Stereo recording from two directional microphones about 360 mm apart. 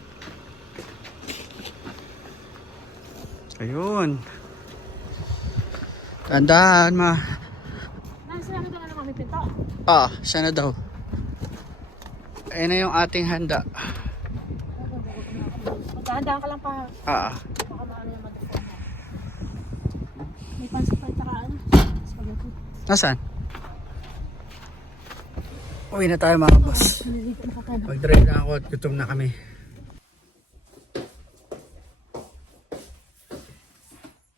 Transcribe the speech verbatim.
Ayun. Tandaan ma. Nasa na daw na kami pinto? Ah, siya na daw. Ayun na yung ating handa. Maghandaan ka lang pa. Ah. Baka maano naman. May pansit pa ito kaan. Nasaan? Uwi na tayo mga boss. Mag-dry na ako at gutom na kami.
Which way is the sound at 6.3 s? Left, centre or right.
Centre.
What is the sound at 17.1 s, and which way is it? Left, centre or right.
Speech, centre.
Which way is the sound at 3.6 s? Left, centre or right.
Centre.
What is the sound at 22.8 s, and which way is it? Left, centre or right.
Vehicle, centre.